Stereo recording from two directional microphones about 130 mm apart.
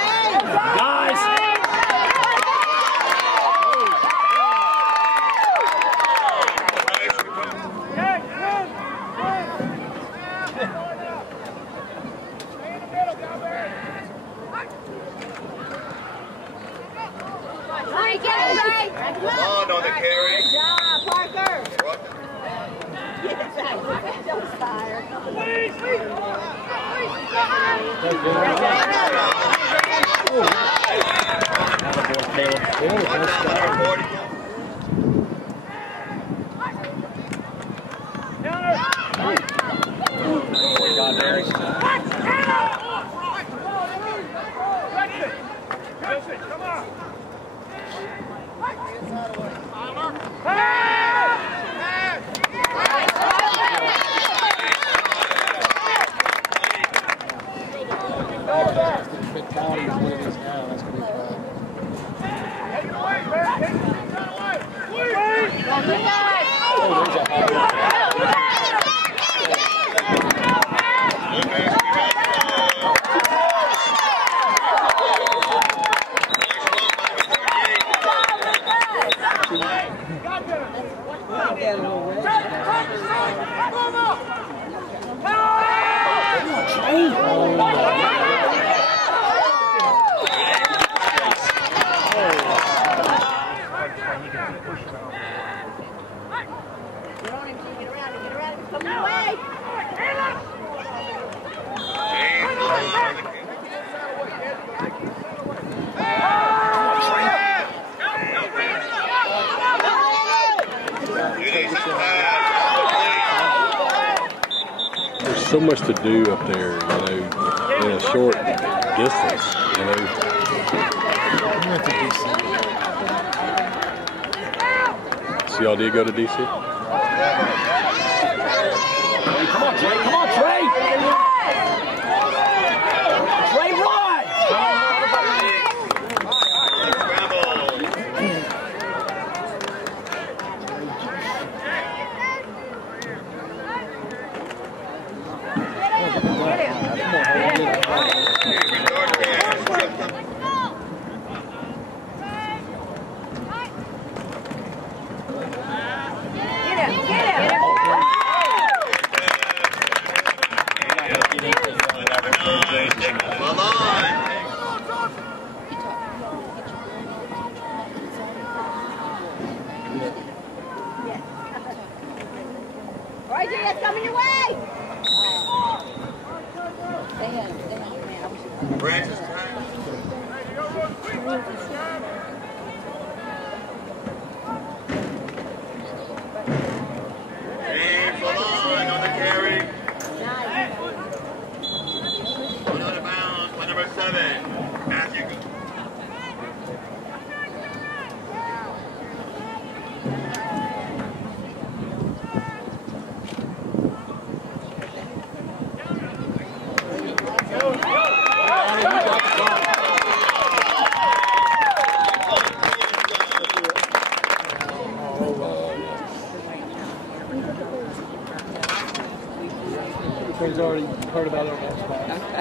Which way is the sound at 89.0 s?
35° left (ahead or behind).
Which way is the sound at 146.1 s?
40° right (ahead or behind).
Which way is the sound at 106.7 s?
15° left (ahead or behind).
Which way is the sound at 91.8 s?
35° left (ahead or behind).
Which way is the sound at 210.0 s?
40° right (ahead or behind).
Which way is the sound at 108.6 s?
5° right (ahead or behind).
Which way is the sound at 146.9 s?
Centre (ahead or behind).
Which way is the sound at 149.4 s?
5° left (ahead or behind).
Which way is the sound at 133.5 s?
20° left (ahead or behind).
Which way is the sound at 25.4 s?
5° left (ahead or behind).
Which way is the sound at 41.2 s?
30° left (ahead or behind).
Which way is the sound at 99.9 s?
5° right (ahead or behind).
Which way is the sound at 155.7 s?
5° right (ahead or behind).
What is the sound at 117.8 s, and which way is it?
Speech, 5° left (ahead or behind).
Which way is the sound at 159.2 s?
10° left (ahead or behind).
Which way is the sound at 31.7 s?
35° left (ahead or behind).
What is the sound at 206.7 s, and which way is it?
Run, 25° right (ahead or behind).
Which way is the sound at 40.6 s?
Centre (ahead or behind).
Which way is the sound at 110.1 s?
35° left (ahead or behind).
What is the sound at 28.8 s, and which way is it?
Speech, 10° right (ahead or behind).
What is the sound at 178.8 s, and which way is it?
Speech, 20° right (ahead or behind).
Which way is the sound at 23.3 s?
20° left (ahead or behind).